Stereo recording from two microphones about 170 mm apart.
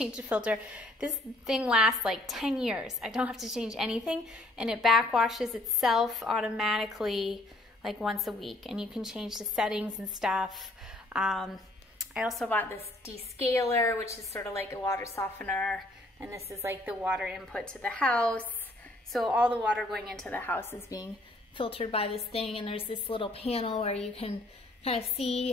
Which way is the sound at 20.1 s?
5° left (ahead or behind).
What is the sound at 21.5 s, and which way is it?
A woman's voice, 30° left (ahead or behind).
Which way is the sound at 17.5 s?
5° left (ahead or behind).